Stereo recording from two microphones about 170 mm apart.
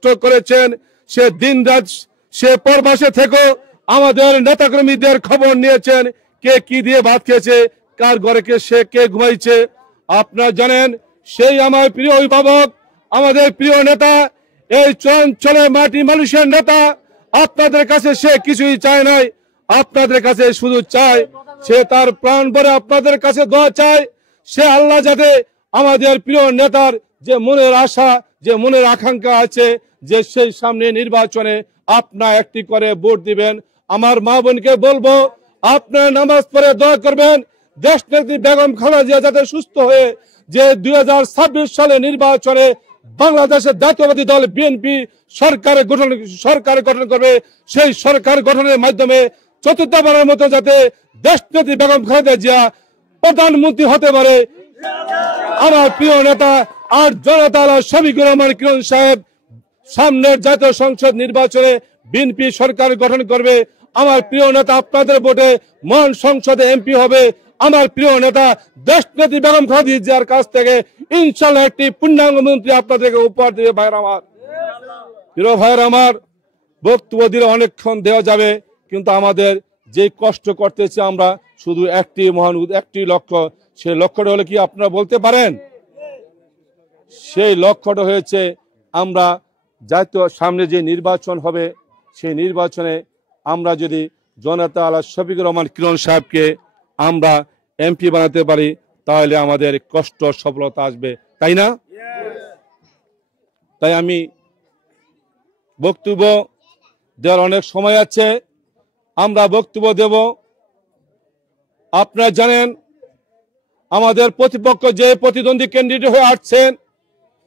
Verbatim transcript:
কষ্ট করেছেন, সে দিনরাত সে পরবাসে থেকে আমাদের নেতাকর্মীদের খবর নিয়েছেন, কে কি দিয়ে ভাত খেয়েছে, কার ঘরে কে সে কে ঘুমাইছে। আপনারা জানেন সেই আমার প্রিয় অভিভাবক, আমাদের প্রিয় নেতা, এই চঞ্চলের মাটি মানুষের নেতা, আপনাদের কাছে সে কিছুই চায় নাই, আপনাদের কাছে শুধু চায় সে তার প্রাণ ভরে আপনাদের কাছে দোয়া চায়, সে আল্লাহ যাতে আমাদের প্রিয় নেতার যে মনের আশা, যে মনের আকাঙ্ক্ষা আছে, যে সেই সামনে নির্বাচনে আপনারা একটি করে ভোট দিবেন। আমার মা বোনকে বলবো আপনারা নামাজ পড়ে দোয়া করবেন, দেশ নেত্রী বেগম খালেদা জিয়া যাতে সুস্থ হয়ে যে দুই হাজার ছাব্বিশ সালে নির্বাচনে বাংলাদেশের জাতীয়বাদী দল বিএনপি সরকার গঠন সরকার গঠন করবে, সেই সরকার গঠনের মাধ্যমে চতুর্থবারের মতো যাতে দেশ নেত্রী বেগম খালেদা জিয়া প্রধানমন্ত্রী হতে পারে। আমার প্রিয় নেতা আর জনতা শফিকুর রহমান কিরণ সাহেব সামনের জাতীয় সংসদ নির্বাচনে বিএনপি সরকার গঠন করবে। আমার প্রিয় নেতা আপনাদের ভোটে মহান সংসদে এমপি হবে। আমার প্রিয় নেতা দেশ নেত্রী বেগম খালেদা জিয়ার কাছ থেকে ইনশাআল্লাহ একটি পূর্ণাঙ্গ মন্ত্রী আপনাদেরকে উপহার দেবে। ভাইয়ের আমার, প্রিয় ভাইয়ের আমার, বক্তব্য দিলে অনেকক্ষণ দেওয়া যাবে, কিন্তু আমাদের যে কষ্ট করতেছি আমরা শুধু একটি মহান একটি লক্ষ্য, সেই লক্ষ্যটা হলো কি আপনারা বলতে পারেন? সেই লক্ষ্যটা হয়েছে আমরা জাতীয় সামনে যে নির্বাচন হবে সেই নির্বাচনে আমরা যদি জনতা আলা শফিকুর রহমান কিরণ সাহেবকে আমরা এমপি বানাতে পারি তাহলে আমাদের কষ্ট সফলতা আসবে, তাই না? তাই আমি বক্তব্য দেওয়ার অনেক সময় আছে, আমরা বক্তব্য দেব। আপনারা জানেন আমাদের প্রতিপক্ষ যে প্রতিদ্বন্দ্বী ক্যান্ডিডেট হয়ে আসছেন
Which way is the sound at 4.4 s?
50° right (ahead or behind).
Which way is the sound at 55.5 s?
40° right (ahead or behind).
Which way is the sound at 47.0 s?
55° right (ahead or behind).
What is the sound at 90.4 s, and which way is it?
Speech, 5° right (ahead or behind).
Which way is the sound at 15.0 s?
60° right (ahead or behind).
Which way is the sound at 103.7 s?
35° right (ahead or behind).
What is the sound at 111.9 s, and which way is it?
A man's voice, 35° right (ahead or behind).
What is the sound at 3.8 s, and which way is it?
A man's voice, 35° right (ahead or behind).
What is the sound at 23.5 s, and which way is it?
A man's voice, 40° right (ahead or behind).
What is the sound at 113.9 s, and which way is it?
A man's voice, 30° right (ahead or behind).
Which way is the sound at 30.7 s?
45° right (ahead or behind).